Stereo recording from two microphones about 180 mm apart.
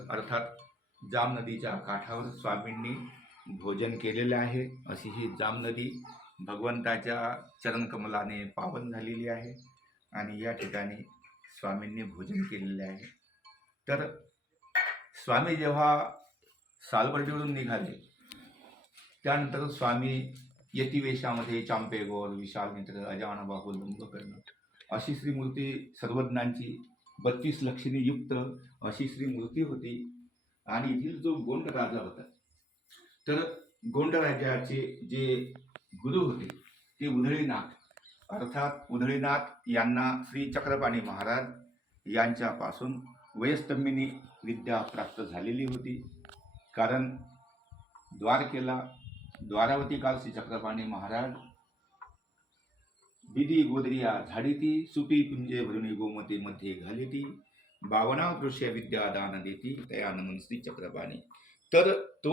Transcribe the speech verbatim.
अर्थात जाम नदीच्या काठावर स्वामींनी भोजन केलेले आहे। अशी ही जाम नदी भगवंताच्या चरणकमलाने पावन झालेली आहे आणि या ठिकाणी स्वामींनी भोजन केलेले आहे। तर स्वामी जेव्हा सालबर्डीवरून निघाले त्यानंतर स्वामी यतिवेशामध्ये चांपेगोर, विशाल नेत्र, अजान बाहू, लंबकर्ण अशी श्रीमूर्ती सर्वज्ञांची बत्तीस लक्षणी युक्त अशी श्रीमूर्ती होती। आणि इथील जो गोंड राजा होता तर गोंड राजाचे जे गुरु होते ते उधळीनाथ, अर्थात उधळीनाथ यांना श्री चक्रपाणी महाराज यांच्यापासून वयस्तंभिनी विद्या प्राप्त झालेली होती। कारण द्वारकेला द्वारावती काल श्री चक्रपाणी महाराज विधी गोदरिया झाडीती, सुपी पुंजे भरुणी गोमती मध्ये घालीती, बावना वृक्ष विद्या दान देती, तयानंद श्री चक्रपाणी। तर तो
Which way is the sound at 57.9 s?
50° left (ahead or behind).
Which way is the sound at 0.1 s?
35° right (ahead or behind).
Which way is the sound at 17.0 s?
15° right (ahead or behind).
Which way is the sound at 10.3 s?
10° right (ahead or behind).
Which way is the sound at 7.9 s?
15° right (ahead or behind).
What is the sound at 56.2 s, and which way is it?
Speech, 30° left (ahead or behind).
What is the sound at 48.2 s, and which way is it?
Speech, 5° left (ahead or behind).